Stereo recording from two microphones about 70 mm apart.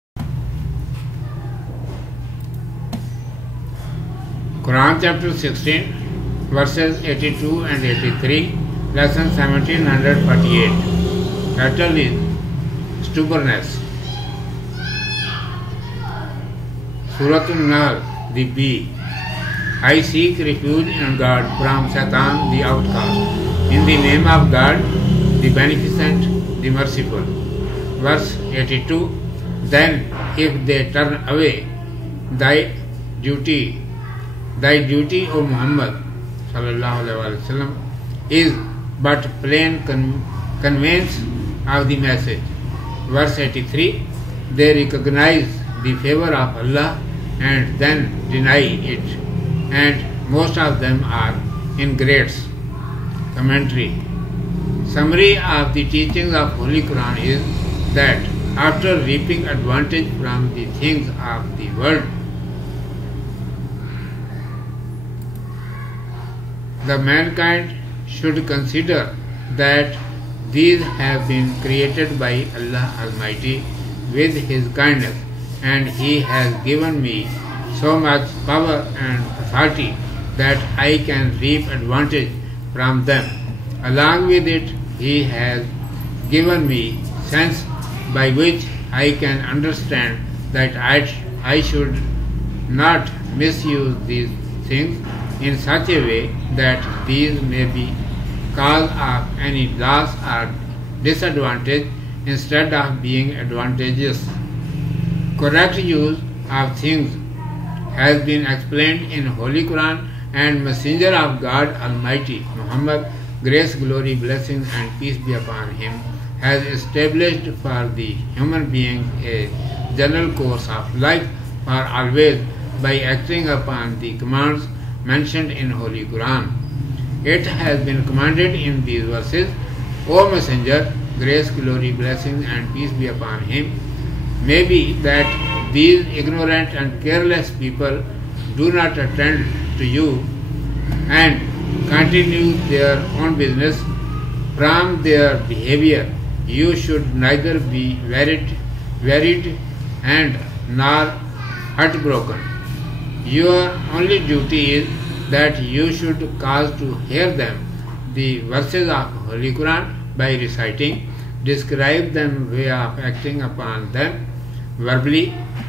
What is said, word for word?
Quran chapter sixteen, verses eighty-two and eighty-three, lesson seventeen forty-eight. Title is Stubbornness. Surah An-Nahl, the bee. I seek refuge in God from Satan, the outcast. In the name of God, the Beneficent, the Merciful. Verse eighty-two. Then, if they turn away, thy duty, thy duty, O Muhammad, sallallahu alaihi wasallam, is but plain con- conveyance of the message. Verse eighty-three. They recognize the favor of Allah and then deny it, and most of them are ingrates. Commentary. Summary of the teachings of Holy Quran is that after reaping advantage from the things of the world, the mankind should consider that these have been created by Allah Almighty with His kindness, and He has given me so much power and authority that I can reap advantage from them. Along with it, He has given me sense by which I can understand that I, I should not misuse these things in such a way that these may be cause of any loss or disadvantage instead of being advantageous. Correct use of things has been explained in Holy Quran, and Messenger of God Almighty Muhammad, grace, glory, blessings and peace be upon him, has established for the human being a general course of life for always by acting upon the commands mentioned in Holy Quran. It has been commanded in these verses, O Messenger, grace, glory, blessings and peace be upon him, maybe that these ignorant and careless people do not attend to you and continue their own business. From their behavior you should neither be worried, worried and nor heartbroken. Your only duty is that you should cause to hear them the verses of Holy Quran by reciting, describe them way of acting upon them verbally,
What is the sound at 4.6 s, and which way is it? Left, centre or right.
A man's voice, centre.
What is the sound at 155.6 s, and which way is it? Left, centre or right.
Speech, centre.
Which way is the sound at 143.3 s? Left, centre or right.
Centre.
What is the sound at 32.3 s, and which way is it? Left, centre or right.
Speech, centre.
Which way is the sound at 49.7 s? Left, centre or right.
Centre.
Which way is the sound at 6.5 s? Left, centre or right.
Centre.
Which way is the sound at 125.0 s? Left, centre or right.
Centre.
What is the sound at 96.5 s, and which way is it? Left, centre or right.
Speech, centre.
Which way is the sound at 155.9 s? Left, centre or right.
Centre.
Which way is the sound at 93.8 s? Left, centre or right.
Centre.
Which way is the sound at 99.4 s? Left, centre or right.
Centre.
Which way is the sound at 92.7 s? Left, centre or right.
Centre.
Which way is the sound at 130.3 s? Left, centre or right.
Centre.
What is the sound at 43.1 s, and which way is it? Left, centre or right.
Speech, centre.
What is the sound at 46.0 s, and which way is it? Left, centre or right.
Speech, centre.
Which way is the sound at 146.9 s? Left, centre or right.
Centre.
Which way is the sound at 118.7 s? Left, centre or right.
Centre.